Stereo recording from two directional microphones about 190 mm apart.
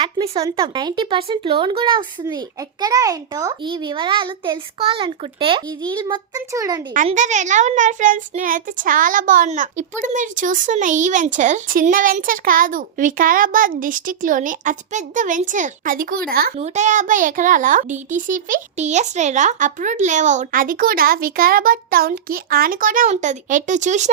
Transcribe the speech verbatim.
Flat మీ సొంతం, ninety percent loan కూడా వస్తుంది. ఎక్కడ ఏంటో ఈ వివరాలు తెలుసుకోవాలనుకుంటే ఈ రీల్ మొత్తం చూడండి. అందరు ఎలా ఉన్నారు ఫ్రెండ్స్? నేనైతే చాలా బాగున్నా. ఇప్పుడు మీరు చూస్తున్న ఈ వెంచర్ చిన్న వెంచర్ కాదు, వికారాబాద్ డిస్టిక్ లోని అతిపెద్ద వెంచర్. అది కూడా నూట యాభై ఎకరాల DTCP TS RERA approved layout. అది కూడా వికారాబాద్ టౌన్ కి ఆనుకొనే ఉంటది. ఎటు చూసిన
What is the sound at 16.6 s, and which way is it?
A child's voice, 40° right (ahead or behind).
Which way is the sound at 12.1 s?
45° right (ahead or behind).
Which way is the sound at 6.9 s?
40° right (ahead or behind).